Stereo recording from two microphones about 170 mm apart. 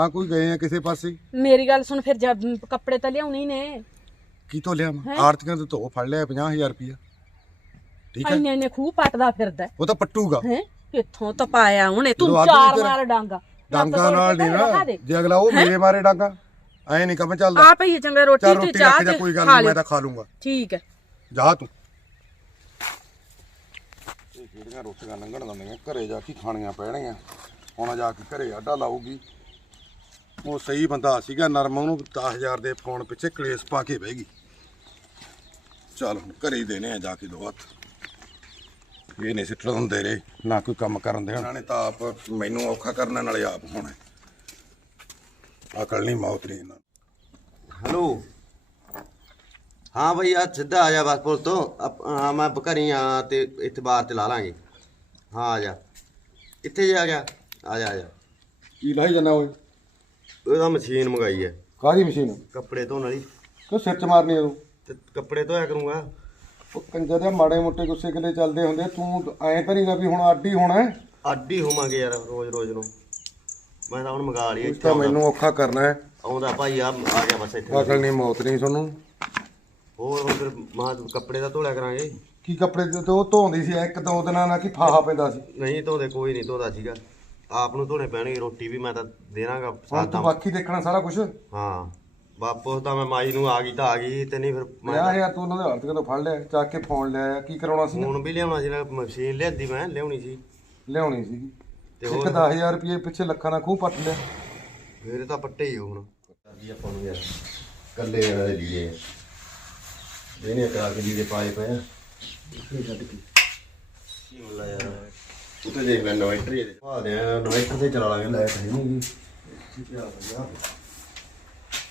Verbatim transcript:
ਆ ਕੋਈ ਗਏ ਆ ਕਿਸੇ ਪਾਸੇ? ਮੇਰੀ ਗੱਲ ਸੁਣ, ਫਿਰ ਜਦ ਕੱਪੜੇ ਤਾਂ ਲਿਆਉਣੇ ਨੇ। ਕੀ ਤੋਂ ਲਿਆ? ਆਰਤੀਆਂ ਤੋਂ ਧੋ ਫੜ ਲਿਆ ਪੰਜਾਹ ਹਜ਼ਾਰ ਰੁਪਇਆ। ਠੀਕ ਹੈ, ਇੰਨੇ ਇੰਨੇ ਖੂਹ ਪੱਟਦਾ ਫਿਰਦਾ। ਉਹ ਤਾਂ ਪੱਟੂਗਾ। ਹੈ ਇੱਥੋਂ ਤਾਂ ਪਾਇਆ ਉਹਨੇ, ਤੂੰ ਚਾਰ ਮਾਰ ਡਾਂਗਾ। ਡਾਂਗਾ ਨਾਲ ਨਹੀਂ ਨਾ, ਜੇ ਅਗਲਾ ਉਹ ਮੇਰੇ ਮਾਰੇ ਡਾਂਗਾ, ਐ ਨਹੀਂ ਕੰਮ ਚੱਲਦਾ। ਆ ਪਈ ਚੰਗਾ ਰੋਟੀ ਤੇ ਚਾਹ ਤੇ ਕੋਈ ਗੱਲ ਨਹੀਂ, ਮੈਂ ਤਾਂ ਖਾ ਲੂੰਗਾ। ਠੀਕ ਹੈ, ਜਾ ਤੂੰ। ਇਹ ਜਿਹੜੀਆਂ ਰੋਟੀਆਂ ਲੰਘਣ ਦਿੰਦੀਆਂ ਘਰੇ ਜਾ ਕੇ ਖਾਣੀਆਂ ਪੈਣਗੀਆਂ। ਹੁਣ ਜਾ ਕੇ ਘਰੇ ਆਡਾ ਲਾਊਗੀ। ਉਹ ਸਹੀ ਬੰਦਾ ਸੀਗਾ ਨਰਮ, ਉਹਨੂੰ ਦਸ ਹਜ਼ਾਰ ਦੇ ਫੋਨ ਪਿੱਛੇ ਕਲੇਸ਼ ਪਾ ਕੇ ਬਹਿ ਗਈ। ਚੱਲ ਹੁਣ ਘਰੇ ਹੀ ਦੇਣੇ ਆ ਜਾ ਕੇ ਦੋ ਹੱਥ। ਇਹ ਨਹੀਂ ਸਿੱਟਣ ਹੁੰਦੇ ਰਹੇ, ਨਾ ਕੋਈ ਕੰਮ ਕਰਨ ਦੇ। ਉਹਨਾਂ ਨੇ ਤਾਂ ਆਪ ਮੈਨੂੰ ਔਖਾ ਕਰਨ ਨਾਲੇ ਆਪ ਹੋਣਾ। ਅਕਲ ਨਹੀਂ ਮੌਤ ਨਹੀਂ ਇਹਨਾਂ। हेलो, हाँ भाई आज सीधा आ जा बस पुल तो। हाँ मैं घरी हाँ तो इतने बार चला लाँगे। हाँ आ जा, कितने जा गया? आ जा आ जा। की लाई जाना वो? वो मशीन मंगाई है। काहदी मशीन? कपड़े धोने वाली। तो सिर च मारनी है तू? कपड़े धोया करूँगा। वो कंजर दे माड़े मोटे गुस्से किले चलते होंगे। तू ऐ तो नहीं गा भी हुण आडी होना है? आडी होवांगे यार रोज़ रोज़ नूं। मैं तो हुण मंगा लिया। तो मैनूं औखा करना है। आउंदा भाई आ आ गया बस इत्थे। अकल नहीं मौत नहीं सोनू। ਹੋਰ ਫਿਰ ਮਾਂ ਕੱਪੜੇ ਦਾ ਧੋਲਿਆ ਕਰਾਂਗੇ। ਕੀ ਕੱਪੜੇ ਤੇ ਉਹ ਧੋਂਦੀ ਸੀ ਇੱਕ ਦੋ ਦਿਨਾਂ ਨਾਲ, ਕੀ ਫਾਹਾ ਪੈਂਦਾ ਸੀ? ਨਹੀਂ ਧੋਦੇ, ਕੋਈ ਨਹੀਂ ਧੋਦਾ ਸੀਗਾ। ਆਪ ਨੂੰ ਧੋਣੇ ਪੈਣਗੇ। ਰੋਟੀ ਵੀ ਮੈਂ ਤਾਂ ਦੇਣਾਗਾ ਸਾਥ। ਤੂੰ ਬਾਕੀ ਦੇਖਣਾ ਸਾਰਾ ਕੁਝ। ਹਾਂ ਵਾਪਸ ਤਾਂ ਮੈਂ ਮਾਈ ਨੂੰ ਆ ਗਈ ਤਾਂ ਆ ਗਈ, ਤੇ ਨਹੀਂ ਫਿਰ ਮੈਂ ਯਾਰ ਤੂੰ ਉਹਨਾਂ ਦੇ ਹੱਥ ਤੋਂ ਫੜ ਲਿਆ, ਚੱਕ ਕੇ ਫੋਨ ਲਿਆ। ਕੀ ਕਰਾਉਣਾ ਸੀ? ਫੋਨ ਵੀ ਲਿਆਉਣਾ ਸੀ ਨਾ, ਮਸ਼ੀਨ ਲਿਆਂਦੀ ਮੈਂ, ਲਿਆਉਣੀ ਸੀ ਲਿਆਉਣੀ ਸੀ ਤੇ ਇੱਕ ਦਸ ਹਜ਼ਾਰ ਰੁਪਏ ਪਿੱਛੇ ਲੱਖਾਂ ਦਾ ਖੂਹ ਪੱਟ ਲਿਆ। ਫਿਰ ਤਾਂ ਪੱਟੇ ਹੀ ਹੁਣ ਕਰਦੀ ਆਪਾਂ ਨੂੰ ਯਾਰ। ਕੱਲੇ ਵਾਲੇ ਲੀੜੇ ਇਹਨੇ ਕਰਾ ਕੇ ਲੀੜੇ ਪਾਏ ਪਏ ਆ। ਇਹ ਛੱਡ ਕੇ ਕੀ ਮੁੱਲਾ ਯਾਰ, ਉੱਤੇ ਦੇਖ ਲੈ ਇਨਵਰਟਰ ਇਹਦੇ ਪਾ ਦੇ। ਇਨਵਰਟਰ ਤੇ ਚਲਾ ਲਾਂਗੇ, ਲਾਈਟ ਹੈ ਨਹੀਂ ਜੀ।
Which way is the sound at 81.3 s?
15° right (ahead or behind).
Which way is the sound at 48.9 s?
5° right (ahead or behind).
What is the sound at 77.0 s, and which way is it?
Speech, 20° left (ahead or behind).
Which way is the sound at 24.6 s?
5° left (ahead or behind).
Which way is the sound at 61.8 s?
10° left (ahead or behind).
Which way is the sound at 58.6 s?
40° left (ahead or behind).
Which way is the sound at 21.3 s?
25° right (ahead or behind).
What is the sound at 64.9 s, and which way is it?
Speech, 5° right (ahead or behind).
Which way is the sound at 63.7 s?
10° left (ahead or behind).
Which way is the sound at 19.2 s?
10° right (ahead or behind).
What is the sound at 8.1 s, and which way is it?
Speech, centre (ahead or behind).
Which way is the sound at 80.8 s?
10° right (ahead or behind).